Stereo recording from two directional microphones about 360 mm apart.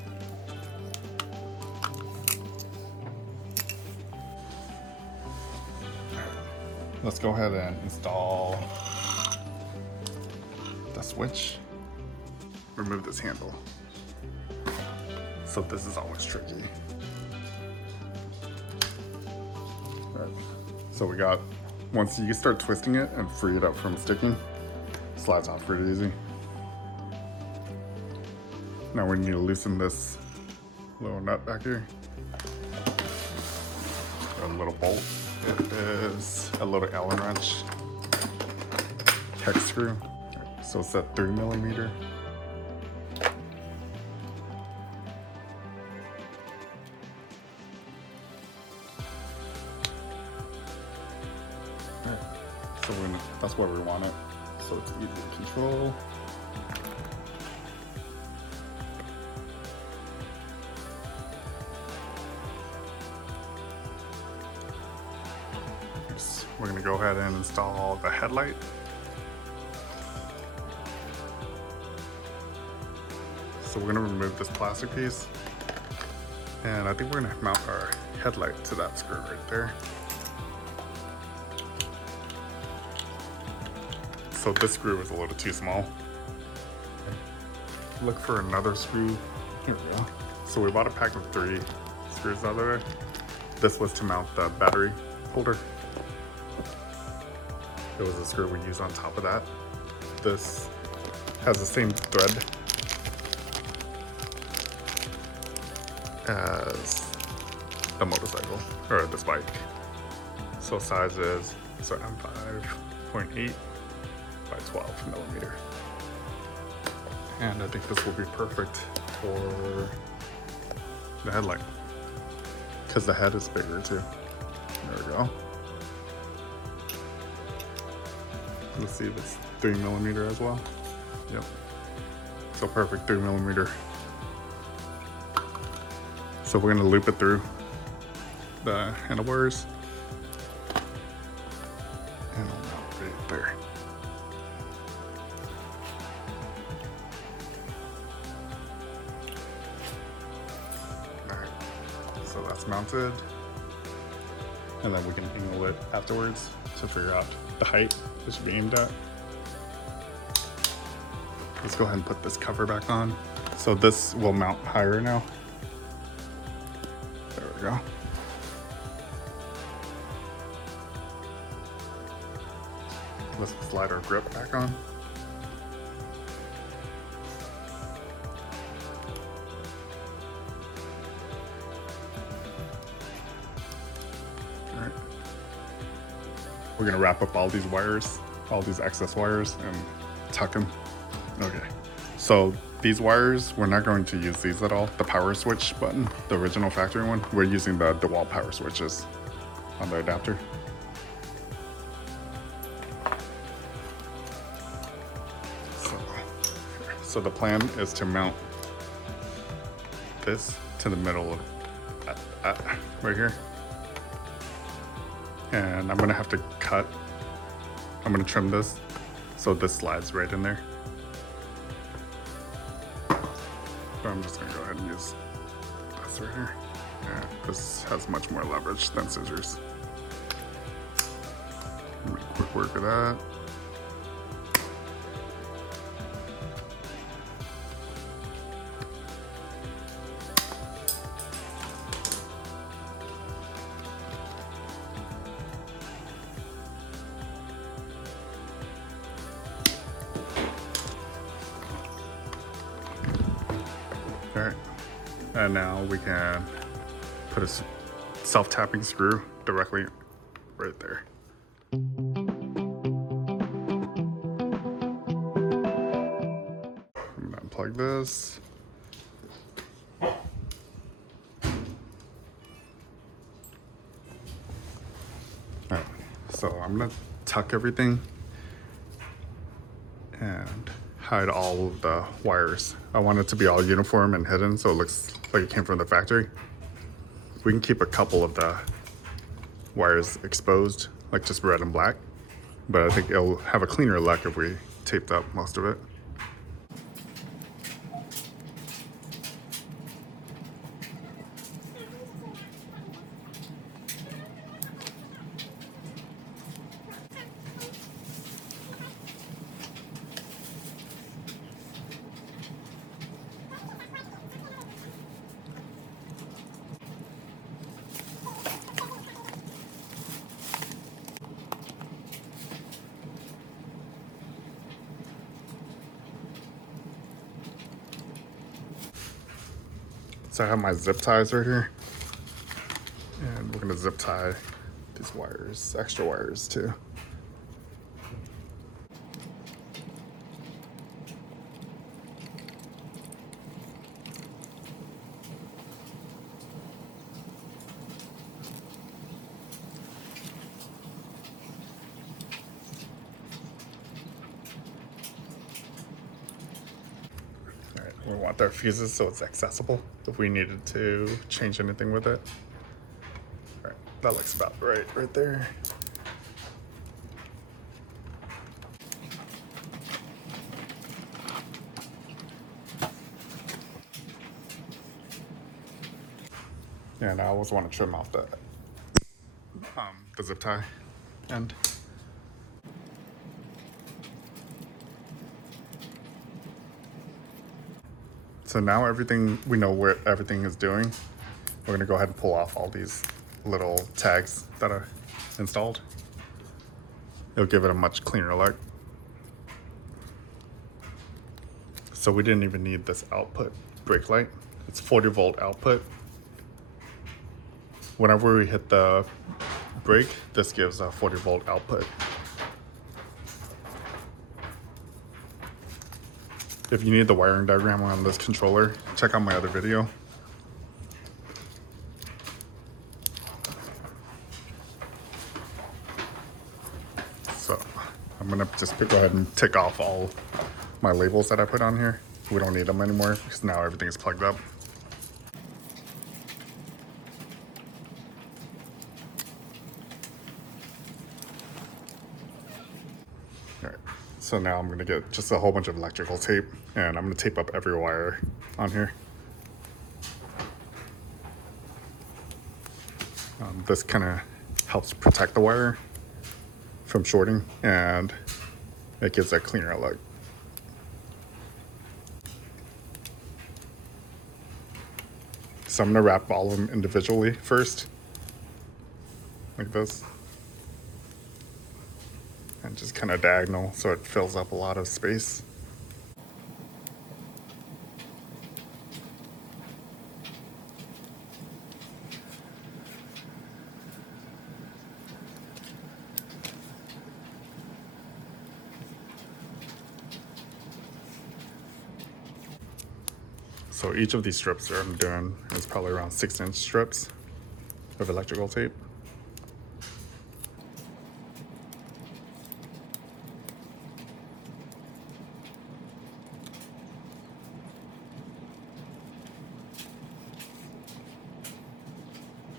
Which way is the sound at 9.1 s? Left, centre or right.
Centre.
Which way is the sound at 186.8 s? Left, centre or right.
Centre.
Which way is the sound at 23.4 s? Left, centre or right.
Centre.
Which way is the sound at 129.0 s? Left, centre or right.
Centre.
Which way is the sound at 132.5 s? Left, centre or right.
Centre.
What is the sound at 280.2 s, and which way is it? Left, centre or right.
Speech, centre.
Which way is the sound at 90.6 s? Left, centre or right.
Centre.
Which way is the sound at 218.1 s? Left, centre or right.
Centre.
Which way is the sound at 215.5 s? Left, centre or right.
Centre.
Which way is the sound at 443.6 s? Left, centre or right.
Centre.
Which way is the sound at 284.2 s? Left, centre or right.
Centre.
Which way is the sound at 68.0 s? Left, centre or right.
Centre.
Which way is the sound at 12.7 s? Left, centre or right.
Centre.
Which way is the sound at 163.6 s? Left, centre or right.
Centre.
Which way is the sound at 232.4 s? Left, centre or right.
Centre.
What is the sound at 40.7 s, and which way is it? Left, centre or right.
Speech, centre.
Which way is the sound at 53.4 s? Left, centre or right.
Centre.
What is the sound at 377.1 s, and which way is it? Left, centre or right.
Speech, centre.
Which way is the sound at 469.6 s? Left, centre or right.
Centre.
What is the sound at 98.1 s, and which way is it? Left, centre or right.
Speech, centre.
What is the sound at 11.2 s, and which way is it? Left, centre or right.
Speech, centre.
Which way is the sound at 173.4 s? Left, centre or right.
Centre.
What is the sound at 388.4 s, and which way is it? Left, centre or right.
Speech, centre.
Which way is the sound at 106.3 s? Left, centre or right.
Centre.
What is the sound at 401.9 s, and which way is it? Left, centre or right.
Speech, centre.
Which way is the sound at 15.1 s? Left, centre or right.
Centre.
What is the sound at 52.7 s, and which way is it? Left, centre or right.
Music, centre.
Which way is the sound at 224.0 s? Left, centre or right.
Centre.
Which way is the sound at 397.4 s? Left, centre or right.
Centre.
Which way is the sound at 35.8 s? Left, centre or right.
Centre.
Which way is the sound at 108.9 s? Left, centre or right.
Centre.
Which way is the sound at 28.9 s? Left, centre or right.
Centre.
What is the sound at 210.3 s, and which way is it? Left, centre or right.
Speech, centre.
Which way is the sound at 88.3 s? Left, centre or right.
Centre.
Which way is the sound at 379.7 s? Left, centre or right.
Centre.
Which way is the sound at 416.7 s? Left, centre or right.
Centre.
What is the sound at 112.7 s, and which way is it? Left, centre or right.
Speech, centre.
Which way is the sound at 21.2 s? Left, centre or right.
Centre.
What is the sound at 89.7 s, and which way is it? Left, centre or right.
Speech, centre.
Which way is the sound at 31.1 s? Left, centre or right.
Centre.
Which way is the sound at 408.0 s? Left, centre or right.
Centre.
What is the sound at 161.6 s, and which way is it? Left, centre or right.
Speech, centre.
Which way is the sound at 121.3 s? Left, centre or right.
Centre.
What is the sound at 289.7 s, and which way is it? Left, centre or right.
Speech, centre.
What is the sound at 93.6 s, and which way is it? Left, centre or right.
Speech, centre.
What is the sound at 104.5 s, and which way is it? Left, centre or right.
Music, right.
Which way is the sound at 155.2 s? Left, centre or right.
Centre.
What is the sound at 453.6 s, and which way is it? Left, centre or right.
Speech, centre.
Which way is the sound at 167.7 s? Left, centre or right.
Centre.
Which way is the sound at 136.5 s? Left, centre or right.
Centre.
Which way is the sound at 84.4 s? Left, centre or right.
Centre.